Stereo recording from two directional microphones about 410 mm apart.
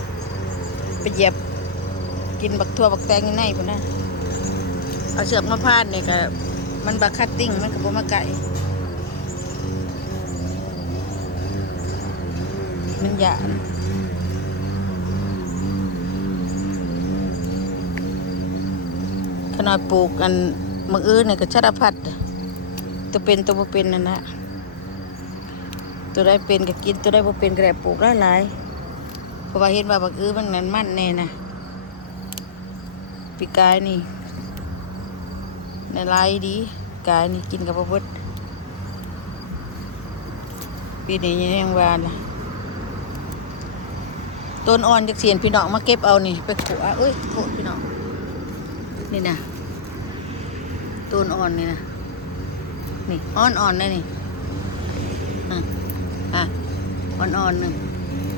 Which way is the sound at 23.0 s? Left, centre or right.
Left.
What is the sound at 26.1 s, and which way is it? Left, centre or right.
Speech, left.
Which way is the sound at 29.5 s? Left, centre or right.
Centre.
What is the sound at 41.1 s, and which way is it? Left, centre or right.
Speech, centre.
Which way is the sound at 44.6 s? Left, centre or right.
Centre.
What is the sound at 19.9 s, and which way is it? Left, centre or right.
Speech, left.